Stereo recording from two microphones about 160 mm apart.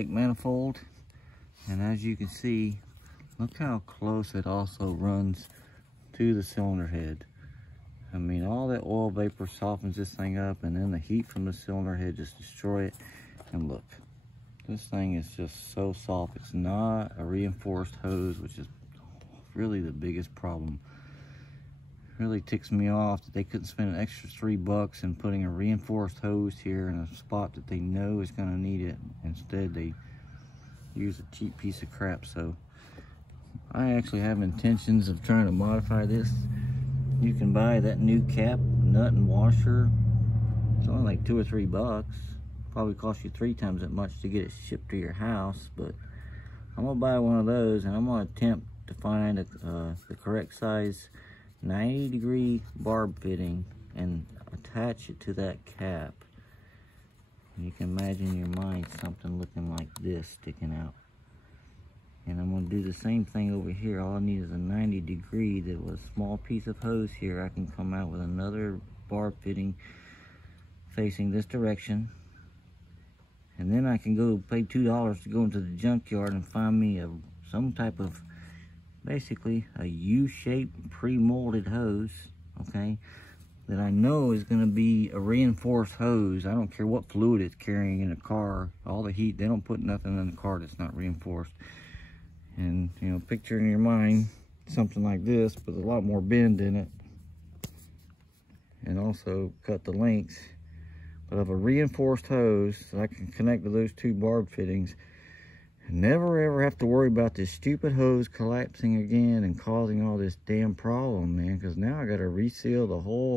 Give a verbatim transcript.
manifold, and as you can see, look how close it also runs to the cylinder head. I mean, all that oil vapor softens this thing up, and then the heat from the cylinder head just destroy it. And look, this thing is just so soft. It's not a reinforced hose, which is really the biggest problem. It really ticks me off that they couldn't spend an extra three bucks in putting a reinforced hose here in a spot that they know is going to need it. Instead, they use a cheap piece of crap. So I actually have intentions of trying to modify this. You can buy that new cap, nut, and washer. It's only like two or three bucks. Probably cost you three times that much to get it shipped to your house. But I'm gonna buy one of those, and I'm gonna attempt to find a, uh, the correct size ninety degree barb fitting and attach it to that cap. And you can imagine in your mind something looking like this sticking out. And I'm going to do the same thing over here. All I need is a ninety degree that was a small piece of hose here. I can come out with another barb fitting facing this direction. And then I can go pay two dollars to go into the junkyard and find me a some type of, basically a U-shaped pre-molded hose, okay, that I know is going to be a reinforced hose. I don't care what fluid it's carrying in a car. All the heat, they don't put nothing in the car that's not reinforced. And, you know, picture in your mind something like this with a lot more bend in it. And also cut the lengths. But of a reinforced hose that I can connect to those two barb fittings. And never ever have to worry about this stupid hose collapsing again and causing all this damn problem, man. Because now I got to reseal the whole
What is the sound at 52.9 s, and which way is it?
Speech, 10° left (ahead or behind).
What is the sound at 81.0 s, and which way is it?
Speech, 5° right (ahead or behind).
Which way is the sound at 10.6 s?
10° left (ahead or behind).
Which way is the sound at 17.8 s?
15° left (ahead or behind).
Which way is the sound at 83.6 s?
15° left (ahead or behind).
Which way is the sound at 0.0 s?
20° left (ahead or behind).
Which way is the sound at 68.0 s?
5° left (ahead or behind).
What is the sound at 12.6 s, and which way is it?
Speech, 5° right (ahead or behind).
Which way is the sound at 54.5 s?
15° left (ahead or behind).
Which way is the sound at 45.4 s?
15° left (ahead or behind).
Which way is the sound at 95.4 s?
Centre (ahead or behind).